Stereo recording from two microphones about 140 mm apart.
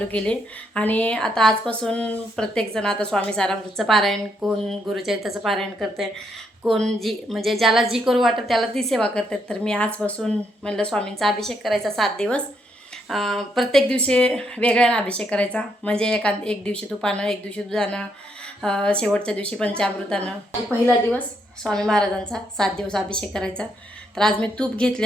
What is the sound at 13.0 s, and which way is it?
A woman's voice, centre (ahead or behind).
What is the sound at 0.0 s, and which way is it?
A woman's voice, 10° left (ahead or behind).